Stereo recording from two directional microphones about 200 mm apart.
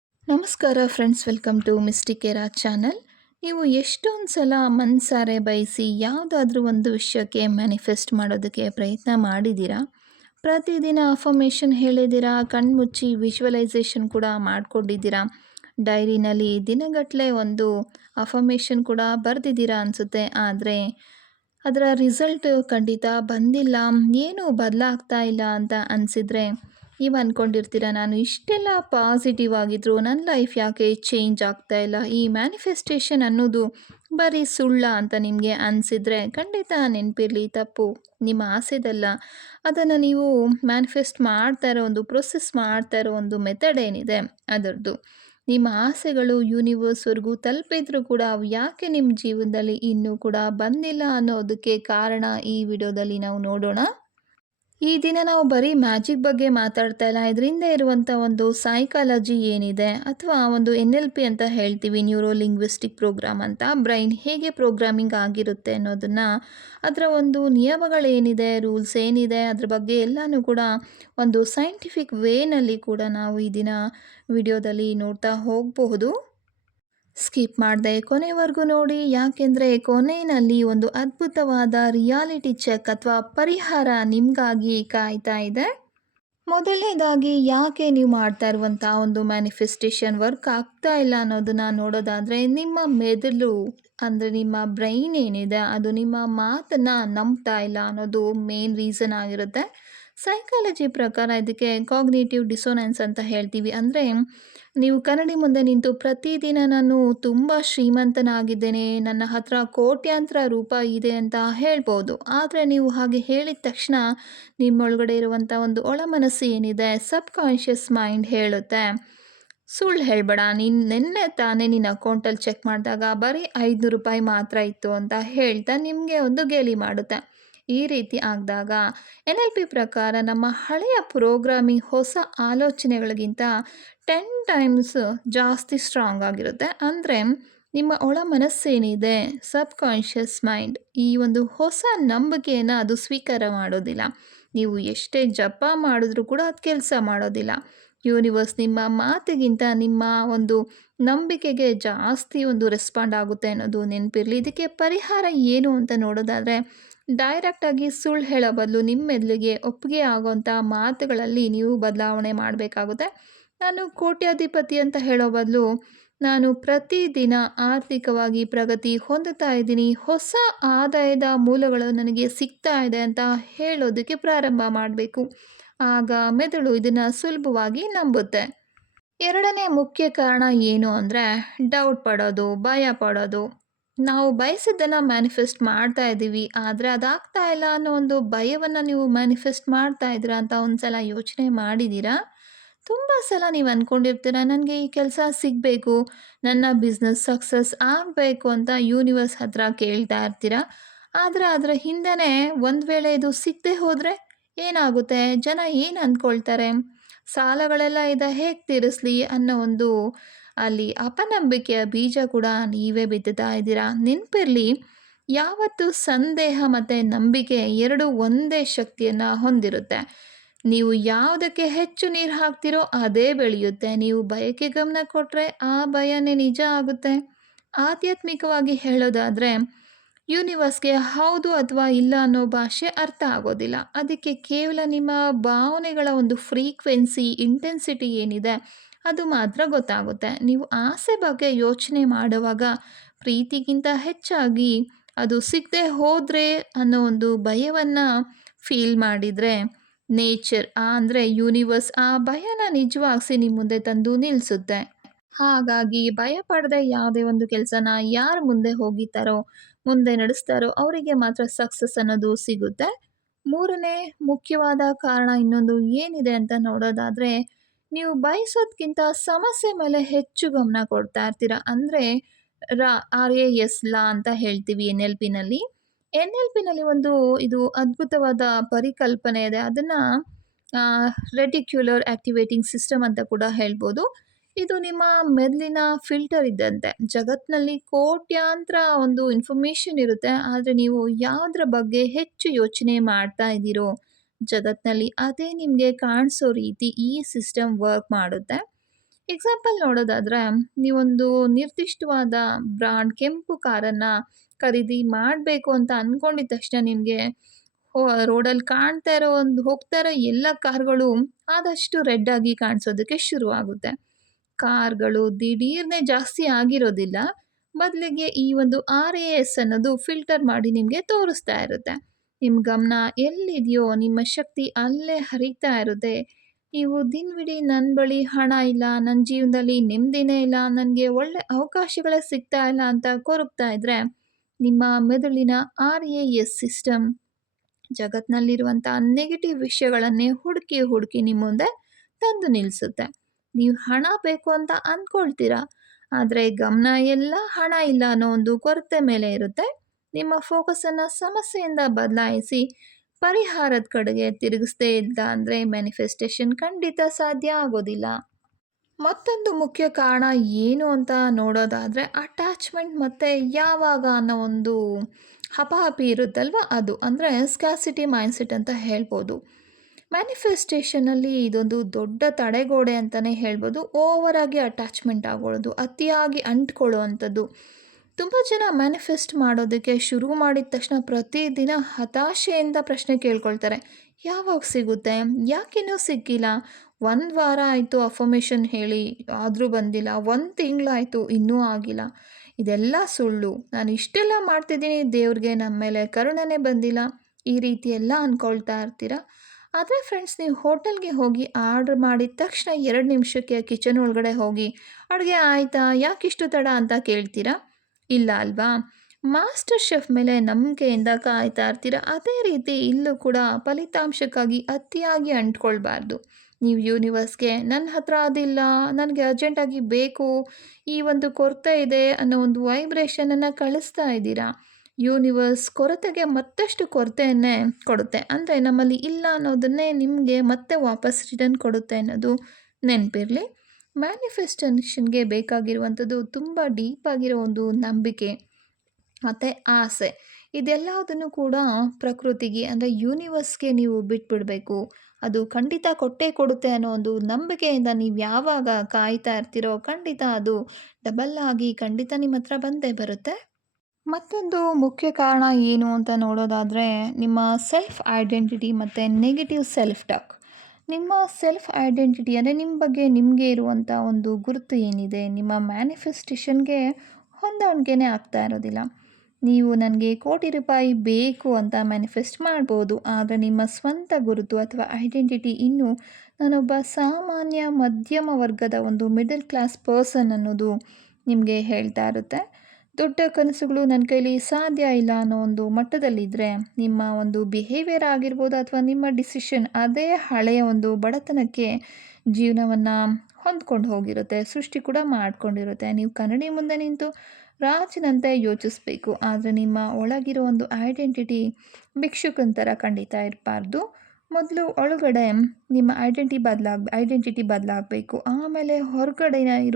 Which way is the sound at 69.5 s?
55° right (ahead or behind).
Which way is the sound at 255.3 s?
45° right (ahead or behind).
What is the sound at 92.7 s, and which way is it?
Speech, 45° right (ahead or behind).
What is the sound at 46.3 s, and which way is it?
A woman's voice, 50° right (ahead or behind).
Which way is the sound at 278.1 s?
55° right (ahead or behind).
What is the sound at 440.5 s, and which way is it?
Speech, 45° right (ahead or behind).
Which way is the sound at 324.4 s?
55° right (ahead or behind).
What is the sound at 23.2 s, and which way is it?
A woman's voice, 55° right (ahead or behind).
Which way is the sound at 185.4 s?
50° right (ahead or behind).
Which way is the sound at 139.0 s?
55° right (ahead or behind).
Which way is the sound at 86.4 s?
40° right (ahead or behind).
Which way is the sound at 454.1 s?
25° right (ahead or behind).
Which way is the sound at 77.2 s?
50° right (ahead or behind).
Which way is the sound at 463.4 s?
45° right (ahead or behind).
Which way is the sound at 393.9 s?
50° right (ahead or behind).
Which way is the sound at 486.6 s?
50° right (ahead or behind).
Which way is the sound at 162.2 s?
50° right (ahead or behind).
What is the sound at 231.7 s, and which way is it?
A woman's voice, 55° right (ahead or behind).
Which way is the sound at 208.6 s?
50° right (ahead or behind).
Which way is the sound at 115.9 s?
50° right (ahead or behind).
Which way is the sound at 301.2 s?
50° right (ahead or behind).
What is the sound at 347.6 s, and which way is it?
A woman's voice, 55° right (ahead or behind).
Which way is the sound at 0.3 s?
40° right (ahead or behind).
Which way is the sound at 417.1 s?
50° right (ahead or behind).